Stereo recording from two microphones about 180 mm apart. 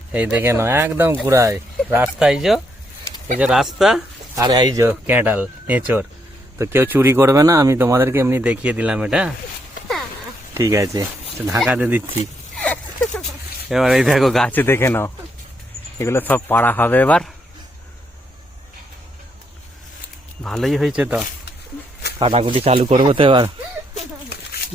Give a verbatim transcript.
এই দেখে নাও একদম গুড়ায় রাস্তা, এই যে এই যে রাস্তা আর এই যে ক্যাঁটাল এঁচড়। তো কেউ চুরি করবে না, আমি তোমাদেরকে এমনি দেখিয়ে দিলাম এটা। ঠিক আছে, ঢাকাতে দিচ্ছি। এবার এই দেখো গাছে দেখে নাও, এগুলো সব পাড়া হবে এবার। ভালোই হয়েছে তো, কাটাকুটি চালু করবো তো এবার।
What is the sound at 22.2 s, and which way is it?
Speech, 25° right (ahead or behind).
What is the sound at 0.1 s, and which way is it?
Speech, 10° right (ahead or behind).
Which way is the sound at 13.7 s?
Centre (ahead or behind).